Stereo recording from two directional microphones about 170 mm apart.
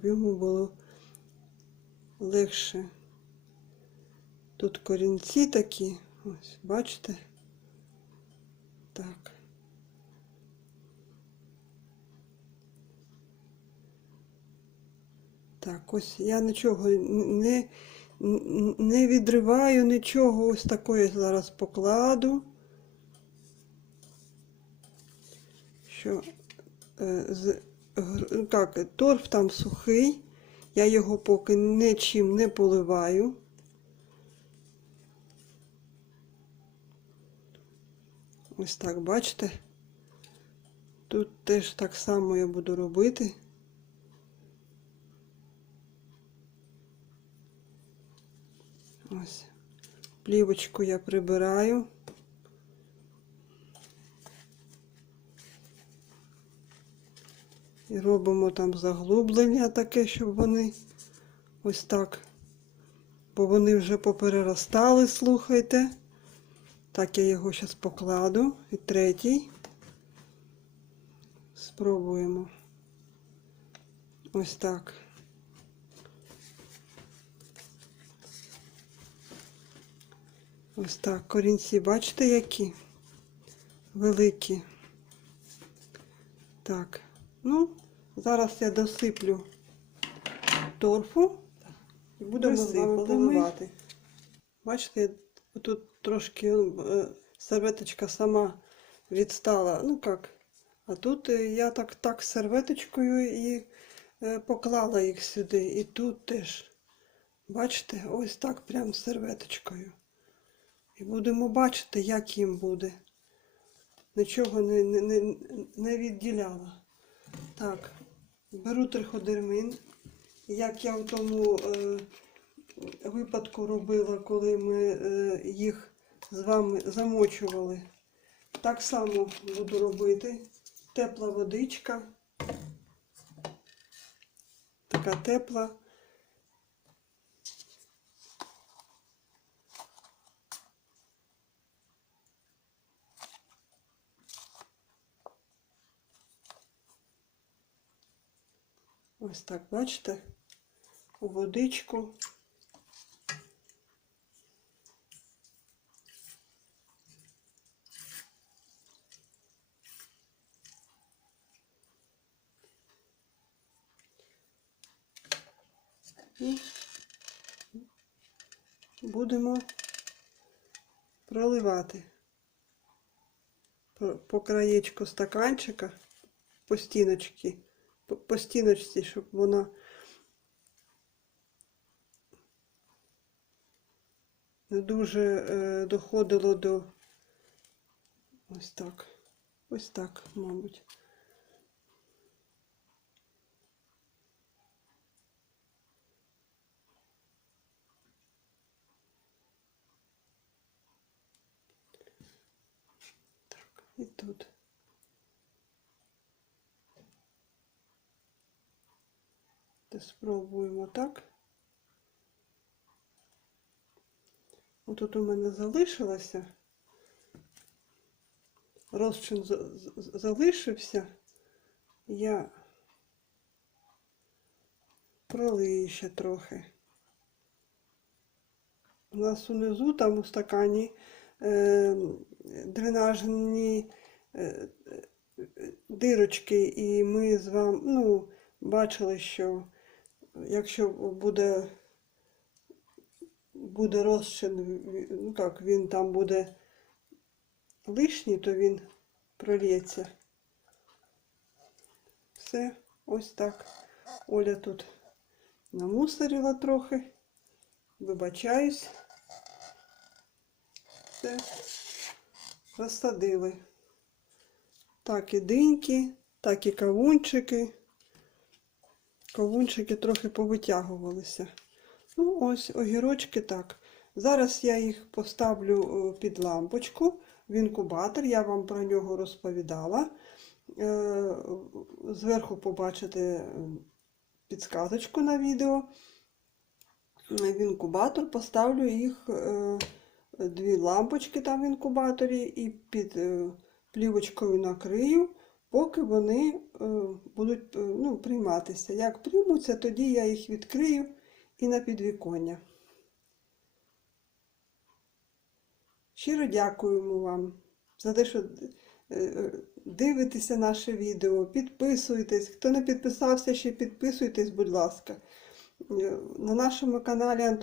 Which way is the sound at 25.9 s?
45° left (ahead or behind).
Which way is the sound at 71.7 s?
40° left (ahead or behind).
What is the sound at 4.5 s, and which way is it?
Speech, 35° left (ahead or behind).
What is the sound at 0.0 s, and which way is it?
Speech, 40° left (ahead or behind).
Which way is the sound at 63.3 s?
40° left (ahead or behind).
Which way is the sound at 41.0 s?
35° left (ahead or behind).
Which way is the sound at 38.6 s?
40° left (ahead or behind).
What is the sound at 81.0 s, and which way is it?
Speech, 40° left (ahead or behind).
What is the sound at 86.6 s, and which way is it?
Speech, 40° left (ahead or behind).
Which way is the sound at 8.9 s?
40° left (ahead or behind).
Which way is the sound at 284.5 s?
20° left (ahead or behind).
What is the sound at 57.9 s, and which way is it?
Speech, 35° left (ahead or behind).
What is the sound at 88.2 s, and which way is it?
Speech, 25° left (ahead or behind).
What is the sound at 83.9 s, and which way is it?
Speech, 40° left (ahead or behind).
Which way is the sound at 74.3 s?
40° left (ahead or behind).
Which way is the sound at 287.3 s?
20° left (ahead or behind).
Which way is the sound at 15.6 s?
40° left (ahead or behind).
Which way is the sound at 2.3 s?
40° left (ahead or behind).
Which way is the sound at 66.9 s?
35° left (ahead or behind).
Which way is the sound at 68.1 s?
40° left (ahead or behind).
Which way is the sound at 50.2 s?
40° left (ahead or behind).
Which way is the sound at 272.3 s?
30° left (ahead or behind).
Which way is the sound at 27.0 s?
40° left (ahead or behind).